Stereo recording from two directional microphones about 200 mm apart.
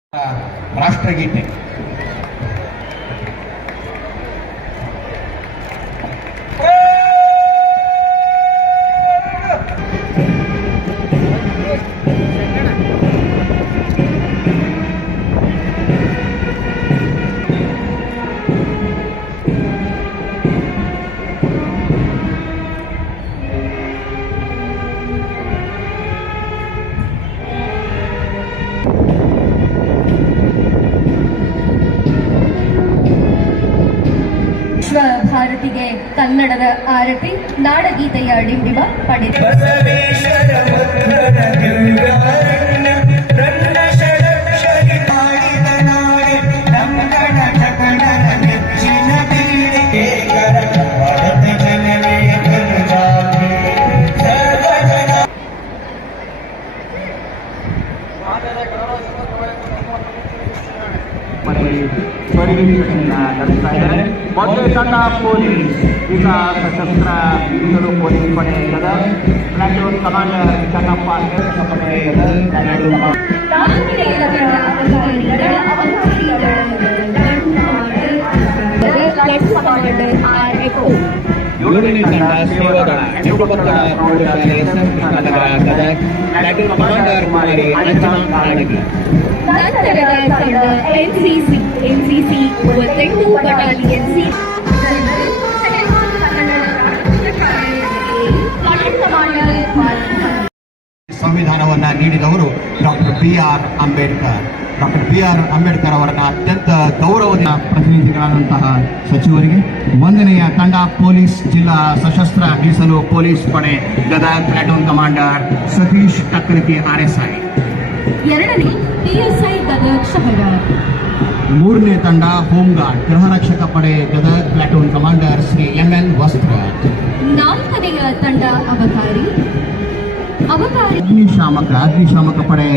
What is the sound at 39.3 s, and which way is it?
Music, 55° right (ahead or behind).